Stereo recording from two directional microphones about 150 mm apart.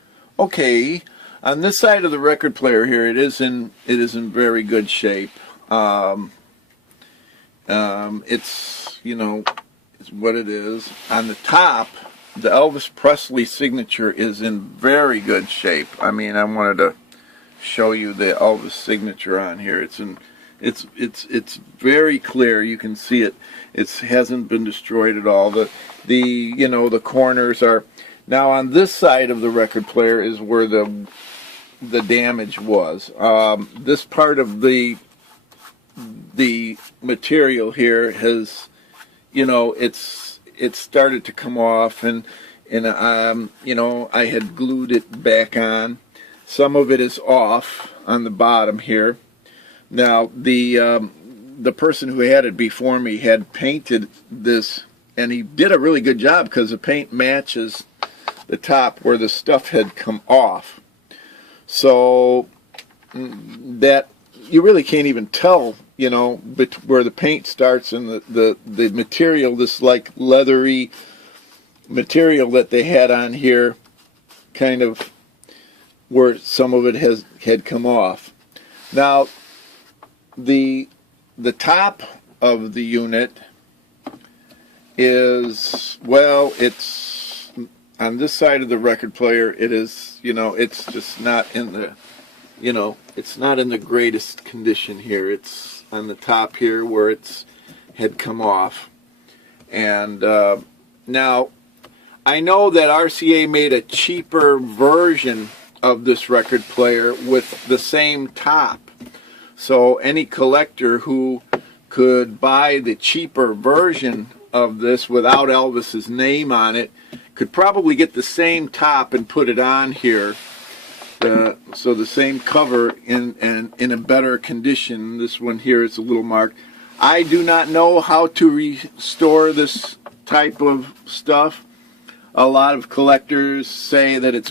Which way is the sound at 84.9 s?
50° left (ahead or behind).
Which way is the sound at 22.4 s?
50° left (ahead or behind).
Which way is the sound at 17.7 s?
20° left (ahead or behind).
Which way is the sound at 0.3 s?
30° left (ahead or behind).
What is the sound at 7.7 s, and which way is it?
Speech, 45° left (ahead or behind).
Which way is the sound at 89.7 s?
55° left (ahead or behind).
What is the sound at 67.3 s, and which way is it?
Speech, 45° left (ahead or behind).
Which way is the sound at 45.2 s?
40° left (ahead or behind).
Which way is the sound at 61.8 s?
45° left (ahead or behind).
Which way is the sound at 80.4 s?
45° left (ahead or behind).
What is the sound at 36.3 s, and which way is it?
Speech, 40° left (ahead or behind).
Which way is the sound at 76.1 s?
45° left (ahead or behind).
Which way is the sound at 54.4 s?
70° left (ahead or behind).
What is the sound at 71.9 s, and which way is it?
Speech, 45° left (ahead or behind).